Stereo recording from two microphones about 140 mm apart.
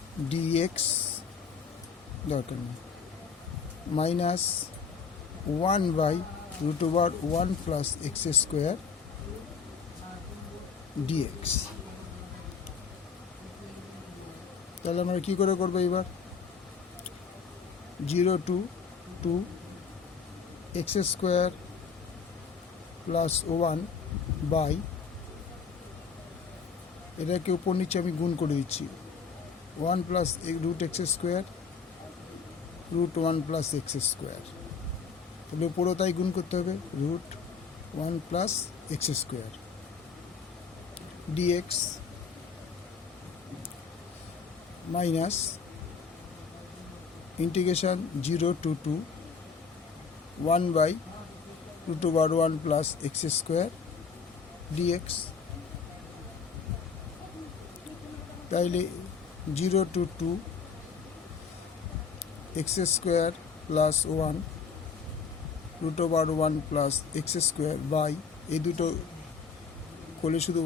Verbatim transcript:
Dx দরকার নেই, minus one by root over one plus x square dx. তাহলে আমরা কী করে করবো এবার? Zero two two x square plus one by, এটাকে উপর নিচে আমি গুণ করে দিচ্ছি, one plus root x square root one plus x square. তাহলে উপরও তাই গুণ করতে হবে, root one plus x square dx minus integration zero two two one by root over one plus x square dx. তাইলে zero two two x square plus one root over one plus x square by, এই দুটো করলে শুধু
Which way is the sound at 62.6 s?
50° left (ahead or behind).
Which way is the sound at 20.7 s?
45° left (ahead or behind).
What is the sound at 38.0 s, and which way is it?
Speech, 50° left (ahead or behind).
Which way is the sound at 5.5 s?
45° left (ahead or behind).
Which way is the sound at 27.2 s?
50° left (ahead or behind).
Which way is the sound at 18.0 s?
50° left (ahead or behind).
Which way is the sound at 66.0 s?
50° left (ahead or behind).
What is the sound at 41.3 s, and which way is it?
Speech, 50° left (ahead or behind).